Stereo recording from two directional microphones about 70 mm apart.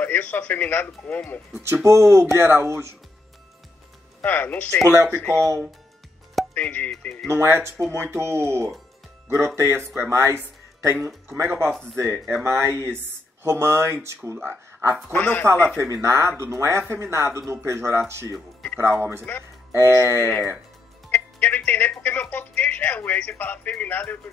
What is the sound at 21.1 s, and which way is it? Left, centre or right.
Speech, left.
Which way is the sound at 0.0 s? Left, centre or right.
Left.